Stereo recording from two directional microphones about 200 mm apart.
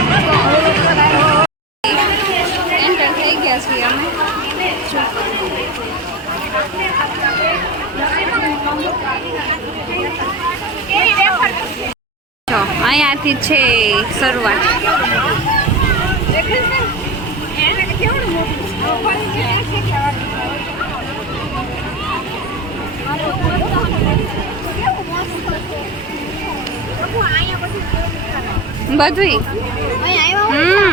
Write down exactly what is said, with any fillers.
Enter થઈ ગયા છીએ અમે. અહીંયાથી છે શરૂઆત. બધું હમ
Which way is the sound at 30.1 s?
20° left (ahead or behind).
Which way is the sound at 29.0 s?
Centre (ahead or behind).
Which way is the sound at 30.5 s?
5° left (ahead or behind).